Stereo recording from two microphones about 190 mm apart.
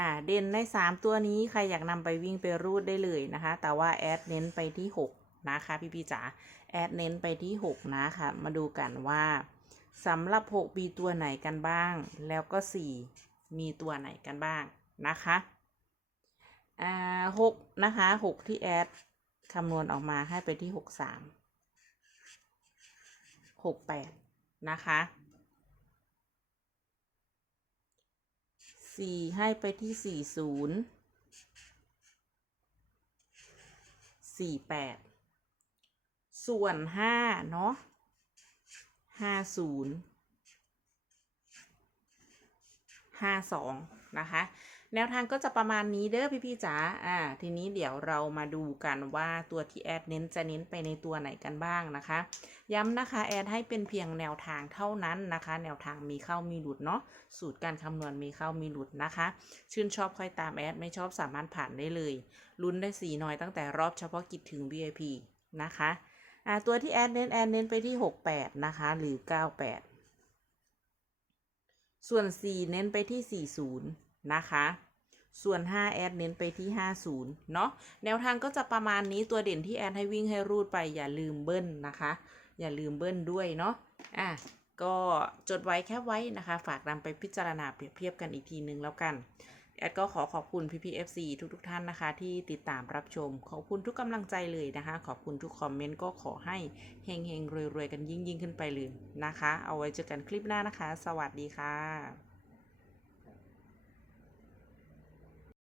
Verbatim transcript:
อ่าเด่นในสามตัวนี้ใครอยากนำไปวิ่งไปรูดได้เลยนะคะแต่ว่าแอดเน้นไปที่หกนะคะพี่พี่จ๋าแอดเน้นไปที่หกนะคะมาดูกันว่าสำหรับหกมีตัวไหนกันบ้างแล้วก็สี่มีตัวไหนกันบ้างนะคะอ่าหกนะคะหกที่แอดคำนวณออกมาให้ไปที่หกสามหกแปดนะคะสี่ให้ไปที่สี่ศูนย์สี่แปดส่วนห้าเนาะห้าศูนย์ห้าสองนะคะแนวทางก็จะประมาณนี้เด้อพี่พี่จ๋าอ่าทีนี้เดี๋ยวเรามาดูกันว่าตัวที่แอดเน้นจะเน้นไปในตัวไหนกันบ้างนะคะย้ำนะคะแอดให้เป็นเพียงแนวทางเท่านั้นนะคะแนวทางมีเข้ามีหลุดเนาะสูตรการคำนวณมีเข้ามีหลุดนะคะชื่นชอบค่อยตามแอดไม่ชอบสามารถผ่านได้เลยลุ้นได้สีน้อยตั้งแต่รอบเฉพาะกิจถึง วี ไอ พี นะคะอ่าตัวที่แอดเน้นแอดเน้นไปที่หกแปดนะคะหรือเก้าแปดส่วนสี่เน้นไปที่สี่ศูนย์นะคะส่วนห้าแอดเน้นไปที่ห้าศูนย์เนาะแนวทางก็จะประมาณนี้ตัวเด่นที่แอดให้วิ่งให้รูดไปอย่าลืมเบิ้ลนะคะอย่าลืมเบิ้ลด้วยเนาะอ่ะก็จดไว้แค่ไว้นะคะฝากนำไปพิจารณาเปรียบเทียบกันอีกทีนึงแล้วกันแอดก็ขอขอบคุณ พี พี เอฟ ซี ทุกๆท่านนะคะที่ติดตามรับชมขอบคุณทุกกำลังใจเลยนะคะขอบคุณทุกคอมเมนต์ก็ขอให้เฮงเฮงรวยๆกันยิ่งยิ่งขึ้นไปเลยนะคะเอาไว้เจอกันคลิปหน้านะคะสวัสดีค่ะ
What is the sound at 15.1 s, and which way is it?
Speech, 10° right (ahead or behind).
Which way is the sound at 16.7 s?
20° right (ahead or behind).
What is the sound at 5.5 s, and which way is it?
Speech, centre (ahead or behind).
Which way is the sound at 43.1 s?
10° right (ahead or behind).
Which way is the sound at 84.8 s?
5° left (ahead or behind).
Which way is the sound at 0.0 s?
10° right (ahead or behind).